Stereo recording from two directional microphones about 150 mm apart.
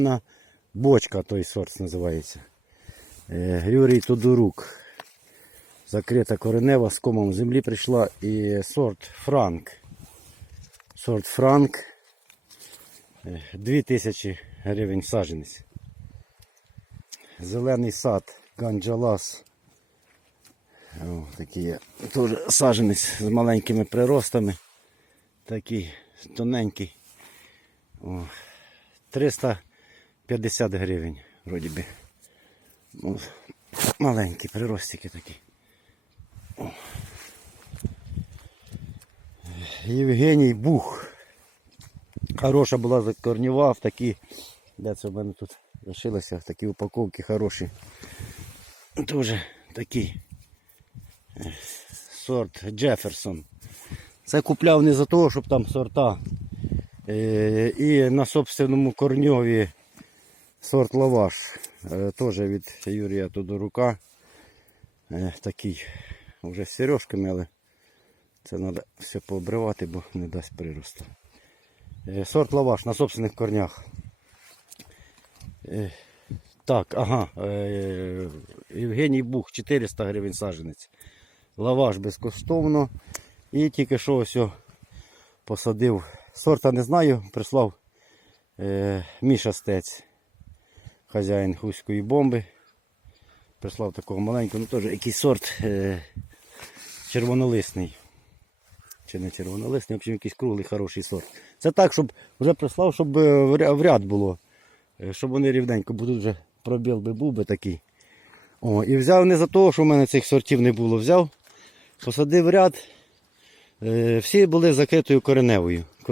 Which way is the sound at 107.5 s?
15° right (ahead or behind).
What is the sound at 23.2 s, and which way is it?
Speech, 10° right (ahead or behind).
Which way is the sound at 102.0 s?
30° right (ahead or behind).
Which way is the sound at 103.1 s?
20° right (ahead or behind).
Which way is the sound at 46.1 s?
20° right (ahead or behind).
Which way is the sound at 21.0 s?
15° right (ahead or behind).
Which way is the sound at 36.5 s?
Centre (ahead or behind).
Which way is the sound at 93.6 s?
10° right (ahead or behind).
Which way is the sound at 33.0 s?
20° right (ahead or behind).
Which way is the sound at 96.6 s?
5° right (ahead or behind).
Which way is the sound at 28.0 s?
10° right (ahead or behind).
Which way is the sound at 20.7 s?
20° right (ahead or behind).